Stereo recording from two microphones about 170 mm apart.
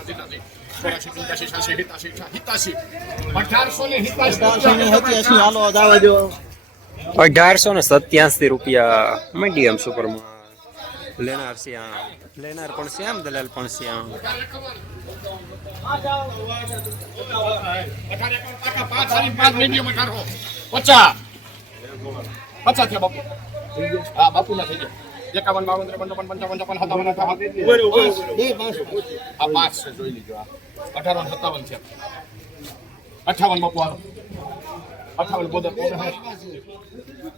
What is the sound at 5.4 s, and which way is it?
A man's voice, 25° right (ahead or behind).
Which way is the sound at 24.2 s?
20° left (ahead or behind).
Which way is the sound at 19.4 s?
10° left (ahead or behind).